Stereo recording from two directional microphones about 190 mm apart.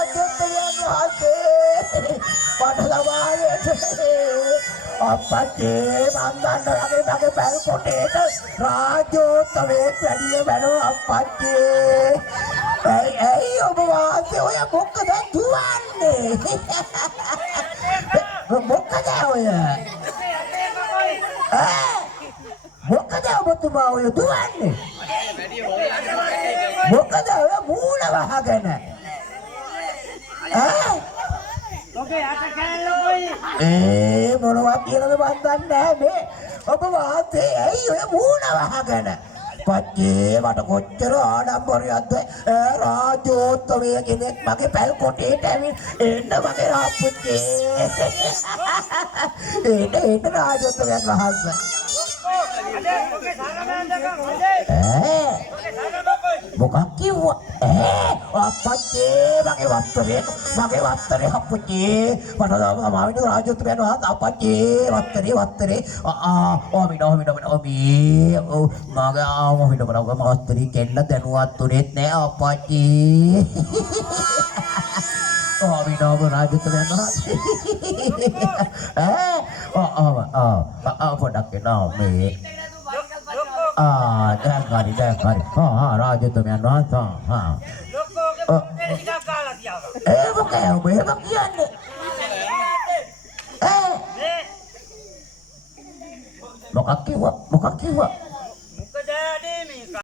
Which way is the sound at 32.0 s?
15° left (ahead or behind).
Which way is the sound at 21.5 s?
10° left (ahead or behind).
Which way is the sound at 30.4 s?
10° left (ahead or behind).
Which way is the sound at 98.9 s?
5° left (ahead or behind).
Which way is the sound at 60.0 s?
20° left (ahead or behind).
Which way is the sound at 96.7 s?
15° left (ahead or behind).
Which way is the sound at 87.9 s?
Centre (ahead or behind).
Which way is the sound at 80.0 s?
20° left (ahead or behind).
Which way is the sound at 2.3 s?
20° left (ahead or behind).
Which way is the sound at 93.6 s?
15° left (ahead or behind).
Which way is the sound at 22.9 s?
10° left (ahead or behind).